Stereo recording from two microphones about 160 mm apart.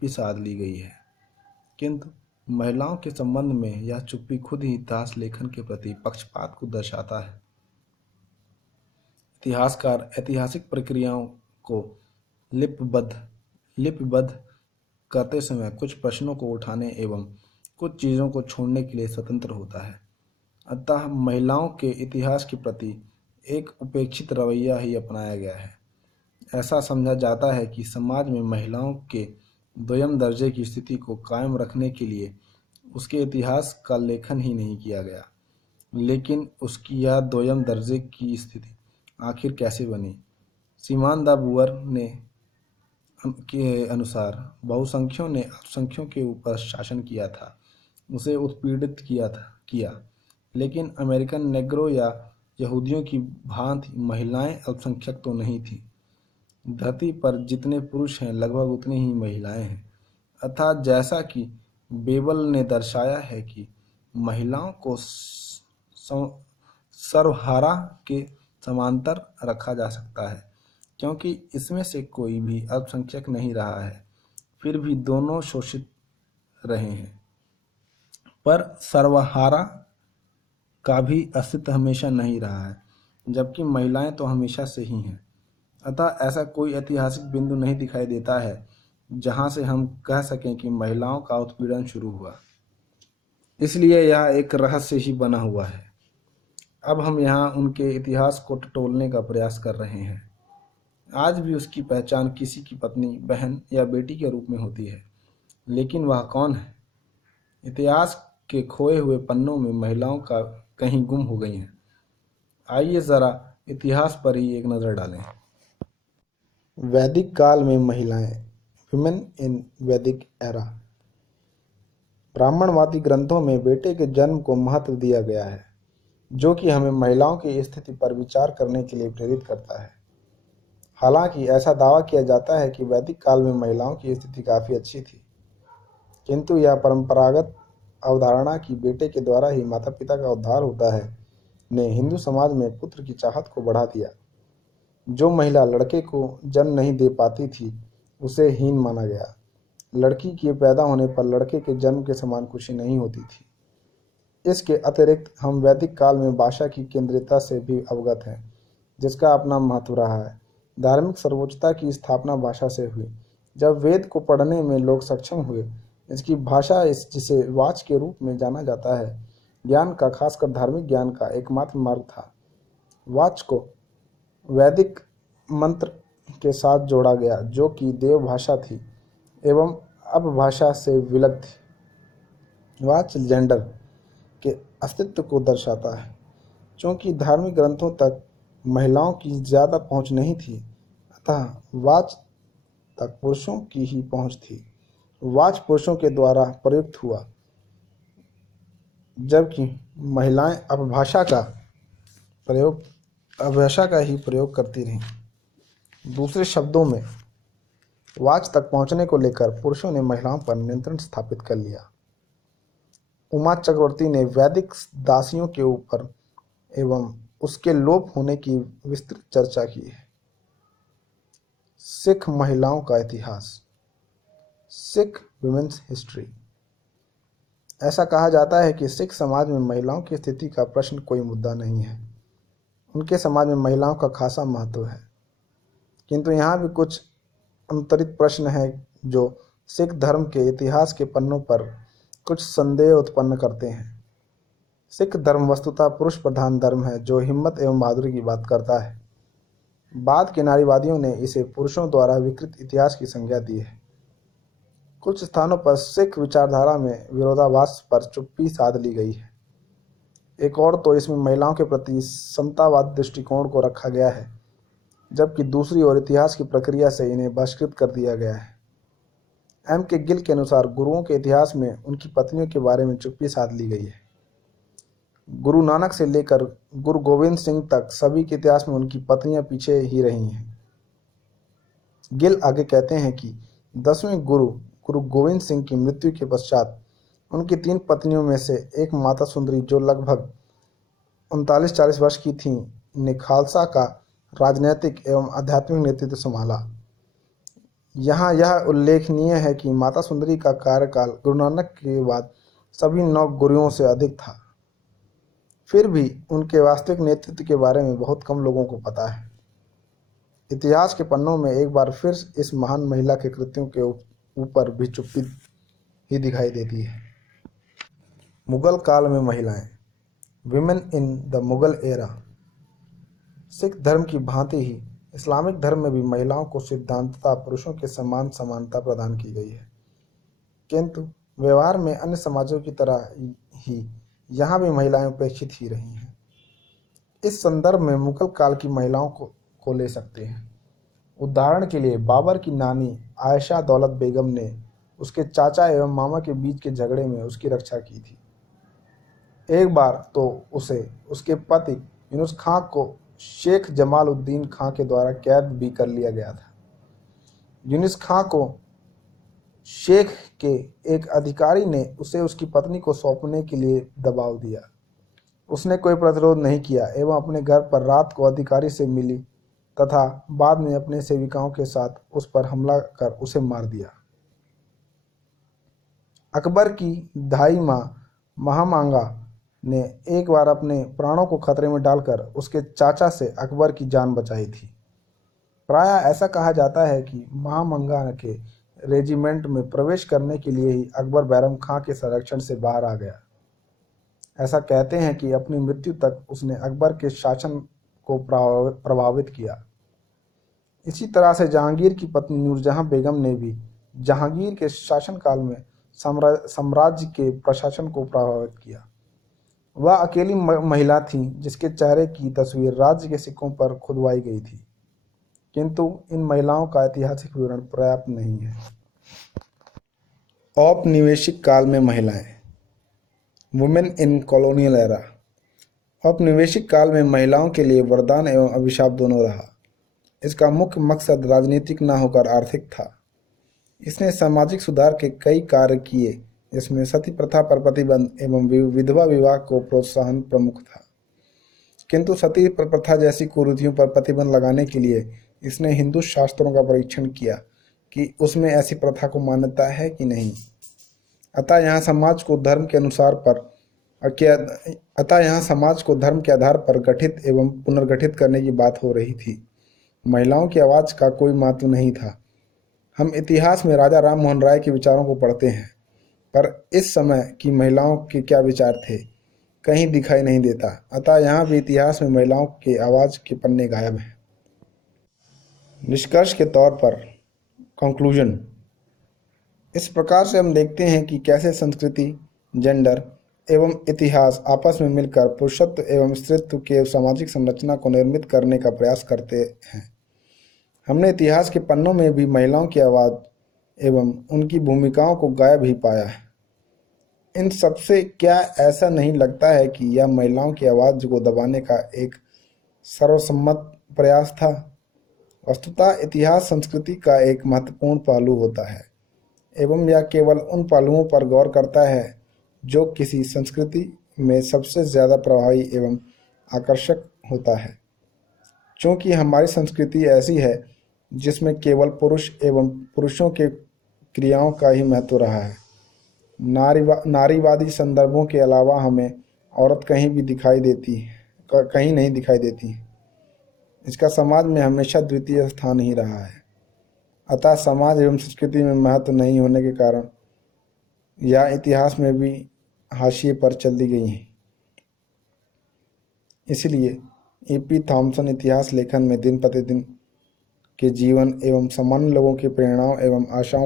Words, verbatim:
भी साध ली गई है, किंतु महिलाओं के संबंध में यह चुप्पी खुद ही इतिहास लेखन के प्रति पक्षपात को दर्शाता है। इतिहासकार ऐतिहासिक प्रक्रियाओं को लिपिबद्ध लिपिबद्ध करते समय कुछ प्रश्नों को उठाने एवं कुछ चीज़ों को छोड़ने के लिए स्वतंत्र होता है। अतः महिलाओं के इतिहास के प्रति एक उपेक्षित रवैया ही अपनाया गया है। ऐसा समझा जाता है कि समाज में महिलाओं के द्वयम दर्जे की स्थिति को कायम रखने के लिए उसके इतिहास का लेखन ही नहीं किया गया। लेकिन उसकी यह द्वयम दर्जे की स्थिति आखिर कैसे बनी? सीमान द बुअर ने के अनुसार बहुसंख्यों ने अल्पसंख्यों के ऊपर शासन किया था, उसे उत्पीड़ित किया था किया लेकिन अमेरिकन नेग्रो या यहूदियों की भांति महिलाएं अल्पसंख्यक तो नहीं थीं। धरती पर जितने पुरुष हैं लगभग उतने ही महिलाएं हैं। अर्थात जैसा कि बेबल ने दर्शाया है कि महिलाओं को सर्वहारा के समांतर रखा जा सकता है, क्योंकि इसमें से कोई भी अल्पसंख्यक नहीं रहा है, फिर भी दोनों शोषित रहे हैं। पर सर्वहारा का भी अस्तित्व हमेशा नहीं रहा है, जबकि महिलाएं तो हमेशा से ही हैं। अतः ऐसा कोई ऐतिहासिक बिंदु नहीं दिखाई देता है जहां से हम कह सकें कि महिलाओं का उत्पीड़न शुरू हुआ। इसलिए यह एक रहस्य ही बना हुआ है। अब हम यहाँ उनके इतिहास को टटोलने का प्रयास कर रहे हैं। आज भी उसकी पहचान किसी की पत्नी, बहन या बेटी के रूप में होती है, लेकिन वह कौन है? इतिहास के खोए हुए पन्नों में महिलाओं का कहीं गुम हो गई हैं। आइए ज़रा इतिहास पर ही एक नज़र डालें। वैदिक काल में महिलाएं, विमेन इन वैदिक एरा। ब्राह्मणवादी ग्रंथों में बेटे के जन्म को महत्व दिया गया है, जो कि हमें महिलाओं की स्थिति पर विचार करने के लिए प्रेरित करता है। हालांकि ऐसा दावा किया जाता है कि वैदिक काल में महिलाओं की स्थिति काफ़ी अच्छी थी, किंतु यह परंपरागत अवधारणा कि बेटे के द्वारा ही माता पिता का उद्धार होता है ने हिंदू समाज में पुत्र की चाहत को बढ़ा दिया। जो महिला लड़के को जन्म नहीं दे पाती थी उसे हीन माना गया। लड़की के पैदा होने पर लड़के के जन्म के समान खुशी नहीं होती थी। इसके अतिरिक्त हम वैदिक काल में भाषा की केंद्रीयता से भी अवगत हैं, जिसका अपना महत्व रहा है। धार्मिक सर्वोच्चता की स्थापना भाषा से हुई। जब वेद को पढ़ने में लोग सक्षम हुए, इसकी भाषा इस जिसे वाच के रूप में जाना जाता है, ज्ञान का, खासकर धार्मिक ज्ञान का एकमात्र मार्ग था। वाच को वैदिक मंत्र के साथ जोड़ा गया, जो कि देव भाषा थी एवं अपभाषा से विलग थी। वाच जेंडर के अस्तित्व को दर्शाता है। चूँकि धार्मिक ग्रंथों तक महिलाओं की ज़्यादा पहुँच नहीं थी, अतः वाच तक पुरुषों की ही पहुँच थी। वाच पुरुषों के द्वारा प्रयुक्त हुआ, जबकि महिलाएं अपभाषा का प्रयोग अपभाषा का ही प्रयोग करती रहीं। दूसरे शब्दों में, वाच तक पहुंचने को लेकर पुरुषों ने महिलाओं पर नियंत्रण स्थापित कर लिया। उमा चक्रवर्ती ने वैदिक दासियों के ऊपर एवं उसके लोप होने की विस्तृत चर्चा की है। सिख महिलाओं का इतिहास, सिख विमेन्स हिस्ट्री। ऐसा कहा जाता है कि सिख समाज में महिलाओं की स्थिति का प्रश्न कोई मुद्दा नहीं है। उनके समाज में महिलाओं का खासा महत्व है, किंतु यहाँ भी कुछ अंतरित प्रश्न है जो सिख धर्म के इतिहास के पन्नों पर कुछ संदेह उत्पन्न करते हैं। सिख धर्म वस्तुतः पुरुष प्रधान धर्म है, जो हिम्मत एवं बहादुरी की बात करता है। बाद के नारीवादियों ने इसे पुरुषों द्वारा विकृत इतिहास की संज्ञा दी है। कुछ स्थानों पर सिख विचारधारा में विरोधाभास पर चुप्पी साध ली गई है। एक और तो इसमें महिलाओं के प्रति समतावाद दृष्टिकोण को रखा गया है, जबकि दूसरी ओर इतिहास की प्रक्रिया से इन्हें बहिष्कृत कर दिया गया है। एम के गिल के अनुसार गुरुओं के इतिहास में उनकी पत्नियों के बारे में चुप्पी साध ली गई है। गुरु नानक से लेकर गुरु गोविंद सिंह तक सभी के इतिहास में उनकी पत्नियां पीछे ही रही हैं। गिल आगे कहते हैं कि दसवें गुरु गुरु गोविंद सिंह की मृत्यु के पश्चात उनकी तीन पत्नियों में से एक माता सुंदरी, जो लगभग उनतालीस चालीस वर्ष की थीं, ने खालसा का राजनैतिक एवं आध्यात्मिक नेतृत्व संभाला। यहाँ यह उल्लेखनीय है कि माता सुंदरी का कार्यकाल गुरु नानक के बाद सभी नौ गुरुओं से अधिक था। फिर भी उनके वास्तविक नेतृत्व के बारे में बहुत कम लोगों को पता है। इतिहास के पन्नों में एक बार फिर इस महान महिला के कृत्यों के ऊपर भी चुप्पी ही दिखाई देती है। मुगल काल में महिलाएं, women in the Mughal era. Sikh धर्म की भांति ही इस्लामिक धर्म में भी महिलाओं को सिद्धांततः पुरुषों के समान समानता प्रदान की गई है, किंतु व्यवहार में अन्य समाजों की तरह ही यहाँ भी महिलाएं उपेक्षित ही रही हैं। इस संदर्भ में मुगल काल की महिलाओं को, को ले सकते हैं। उदाहरण के लिए बाबर की नानी आयशा दौलत बेगम ने उसके चाचा एवं मामा के बीच के झगड़े में उसकी रक्षा की थी। एक बार तो उसे उसके पति यूनुस खां को शेख जमाल उद्दीन खां के द्वारा कैद भी कर लिया गया था। यूनुस खां को शेख के एक अधिकारी ने उसे उसकी पत्नी को सौंपने के लिए दबाव दिया। उसने कोई प्रतिरोध नहीं किया एवं अपने घर पर रात को अधिकारी से मिली तथा बाद में अपने सेविकाओं के साथ उस पर हमला कर उसे मार दिया। अकबर की धाई माँ महामांगा ने एक बार अपने प्राणों को खतरे में डालकर उसके चाचा से अकबर की जान बचाई थी। प्रायः ऐसा कहा जाता है कि महामांगा के रेजिमेंट में प्रवेश करने के लिए ही अकबर बैरम खां के संरक्षण से बाहर आ गया। ऐसा कहते हैं कि अपनी मृत्यु तक उसने अकबर के शासन को प्रभावित किया। इसी तरह से जहांगीर की पत्नी नूरजहां बेगम ने भी जहांगीर के शासनकाल में साम्राज्य के प्रशासन को प्रभावित किया। वह अकेली महिला थी जिसके चेहरे की तस्वीर राज्य के सिक्कों पर खुदवाई गई थी, किंतु इन महिलाओं का ऐतिहासिक विवरण पर्याप्त नहीं है। औपनिवेशिक काल में महिलाएं, वुमेन इन कॉलोनियल एरा। औपनिवेशिक काल में महिलाओं के लिए वरदान एवं अभिशाप दोनों रहा। इसका मुख्य मकसद राजनीतिक न होकर आर्थिक था। इसने सामाजिक सुधार के कई कार्य किए, जिसमें सती प्रथा पर प्रतिबंध एवं विधवा विवाह को प्रोत्साहन प्रमुख था। किंतु सती प्रथा जैसी कुरीतियों पर प्रतिबंध लगाने के लिए इसने हिंदू शास्त्रों का परीक्षण किया कि उसमें ऐसी प्रथा को मान्यता है कि नहीं। अतः यहाँ समाज को धर्म के अनुसार पर अतः यहाँ समाज को धर्म के आधार पर गठित एवं पुनर्गठित करने की बात हो रही थी। महिलाओं की आवाज़ का कोई महत्व नहीं था। हम इतिहास में राजा राम मोहन राय के विचारों को पढ़ते हैं, पर इस समय की महिलाओं के क्या विचार थे कहीं दिखाई नहीं देता। अतः यहाँ भी इतिहास में महिलाओं के आवाज़ के पन्ने गायब हैं। निष्कर्ष के तौर पर कंक्लूजन, इस प्रकार से हम देखते हैं कि कैसे संस्कृति, जेंडर एवं इतिहास आपस में मिलकर पुरुषत्व एवं स्त्रीत्व के सामाजिक संरचना को निर्मित करने का प्रयास करते हैं। हमने इतिहास के पन्नों में भी महिलाओं की आवाज़ एवं उनकी भूमिकाओं को गायब ही पाया है। इन सबसे क्या ऐसा नहीं लगता है कि यह महिलाओं की आवाज़ को दबाने का एक सर्वसम्मत प्रयास था? वस्तुतः इतिहास संस्कृति का एक महत्वपूर्ण पहलू होता है एवं यह केवल उन पहलुओं पर गौर करता है जो किसी संस्कृति में सबसे ज़्यादा प्रभावी एवं आकर्षक होता है। चूँकि हमारी संस्कृति ऐसी है जिसमें केवल पुरुष एवं पुरुषों के क्रियाओं का ही महत्व रहा है। नारीवा नारीवादी संदर्भों के अलावा हमें औरत कहीं भी दिखाई देती है कहीं नहीं दिखाई देती। इसका समाज में हमेशा द्वितीय स्थान ही रहा है। अतः समाज एवं संस्कृति में महत्व नहीं होने के कारण यह इतिहास में भी हाशिए पर चल दी गई हैं। इसलिए ए पी थॉम्सन इतिहास लेखन में दिन प्रतिदिन के जीवन एवं सामान्य लोगों की प्रेरणाओं एवं आशाओं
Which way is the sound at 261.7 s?
25° left (ahead or behind).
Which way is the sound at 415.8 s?
10° left (ahead or behind).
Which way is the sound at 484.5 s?
70° left (ahead or behind).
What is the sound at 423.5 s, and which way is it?
Speech, 70° left (ahead or behind).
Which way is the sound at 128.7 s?
45° left (ahead or behind).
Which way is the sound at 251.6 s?
5° left (ahead or behind).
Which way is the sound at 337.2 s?
40° left (ahead or behind).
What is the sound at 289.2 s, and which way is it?
Speech, 30° left (ahead or behind).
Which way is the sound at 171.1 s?
30° left (ahead or behind).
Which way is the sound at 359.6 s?
25° left (ahead or behind).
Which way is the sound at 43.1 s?
35° left (ahead or behind).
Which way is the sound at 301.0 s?
30° left (ahead or behind).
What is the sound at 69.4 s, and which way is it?
Speech, 25° left (ahead or behind).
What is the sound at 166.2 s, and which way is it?
Speech, 35° left (ahead or behind).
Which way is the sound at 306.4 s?
10° left (ahead or behind).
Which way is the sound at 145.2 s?
35° left (ahead or behind).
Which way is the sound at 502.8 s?
70° left (ahead or behind).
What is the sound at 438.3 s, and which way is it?
Speech, 80° left.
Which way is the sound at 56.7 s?
35° left (ahead or behind).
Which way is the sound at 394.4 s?
20° left (ahead or behind).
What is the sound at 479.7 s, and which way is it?
Speech, 60° left (ahead or behind).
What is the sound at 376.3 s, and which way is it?
Speech, 20° left (ahead or behind).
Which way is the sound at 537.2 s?
65° left (ahead or behind).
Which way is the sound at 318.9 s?
35° left (ahead or behind).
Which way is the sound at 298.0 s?
5° left (ahead or behind).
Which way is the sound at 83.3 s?
25° left (ahead or behind).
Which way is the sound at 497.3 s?
70° left (ahead or behind).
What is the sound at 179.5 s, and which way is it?
Speech, 25° left (ahead or behind).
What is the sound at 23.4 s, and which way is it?
Speech, 35° left (ahead or behind).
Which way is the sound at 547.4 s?
70° left (ahead or behind).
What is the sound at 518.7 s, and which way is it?
Speech, 75° left (ahead or behind).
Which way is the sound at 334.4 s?
35° left (ahead or behind).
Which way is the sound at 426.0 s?
75° left (ahead or behind).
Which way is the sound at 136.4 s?
35° left (ahead or behind).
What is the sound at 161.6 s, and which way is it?
Speech, 25° left (ahead or behind).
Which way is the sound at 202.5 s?
40° left (ahead or behind).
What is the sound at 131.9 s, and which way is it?
Speech, 40° left (ahead or behind).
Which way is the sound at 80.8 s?
50° left (ahead or behind).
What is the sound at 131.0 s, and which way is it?
Speech, 40° left (ahead or behind).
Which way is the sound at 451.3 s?
70° left (ahead or behind).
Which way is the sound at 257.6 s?
5° left (ahead or behind).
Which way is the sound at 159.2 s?
25° left (ahead or behind).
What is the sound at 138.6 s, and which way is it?
Speech, 25° left (ahead or behind).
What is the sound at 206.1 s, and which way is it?
Speech, 35° left (ahead or behind).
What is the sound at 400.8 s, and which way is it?
Speech, 20° left (ahead or behind).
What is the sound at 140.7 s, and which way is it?
Speech, 40° left (ahead or behind).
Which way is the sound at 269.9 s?
Centre (ahead or behind).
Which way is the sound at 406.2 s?
15° left (ahead or behind).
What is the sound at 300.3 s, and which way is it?
Speech, 10° left (ahead or behind).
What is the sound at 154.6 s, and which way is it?
Speech, 35° left (ahead or behind).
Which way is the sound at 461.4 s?
75° left (ahead or behind).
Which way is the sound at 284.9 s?
25° left (ahead or behind).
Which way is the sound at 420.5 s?
65° left (ahead or behind).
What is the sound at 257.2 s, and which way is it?
Speech, 25° left (ahead or behind).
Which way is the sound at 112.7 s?
40° left (ahead or behind).